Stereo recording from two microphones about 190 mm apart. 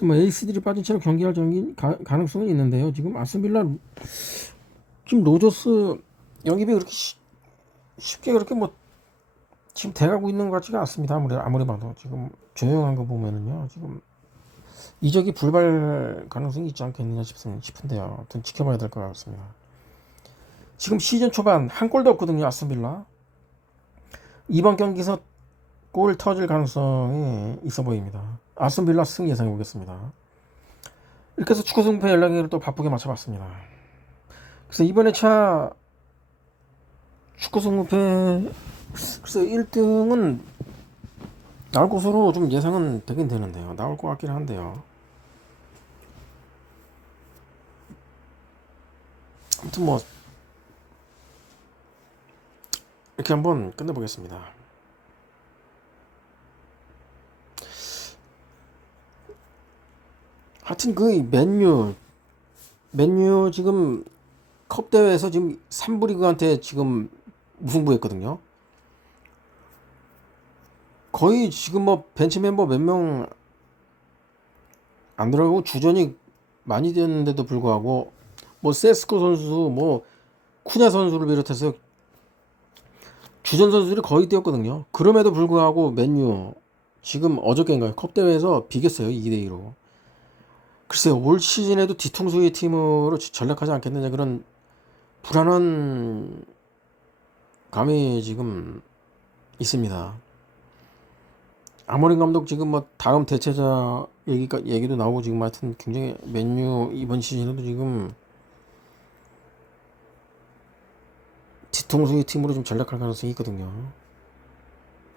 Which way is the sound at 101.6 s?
15° right (ahead or behind).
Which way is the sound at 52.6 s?
15° right (ahead or behind).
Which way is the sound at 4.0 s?
10° right (ahead or behind).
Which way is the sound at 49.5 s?
15° right (ahead or behind).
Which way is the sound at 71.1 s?
20° right (ahead or behind).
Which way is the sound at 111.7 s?
15° right (ahead or behind).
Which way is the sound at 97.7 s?
15° right (ahead or behind).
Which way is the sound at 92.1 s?
15° right (ahead or behind).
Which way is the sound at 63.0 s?
25° right (ahead or behind).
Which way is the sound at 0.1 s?
90° right.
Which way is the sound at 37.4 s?
10° right (ahead or behind).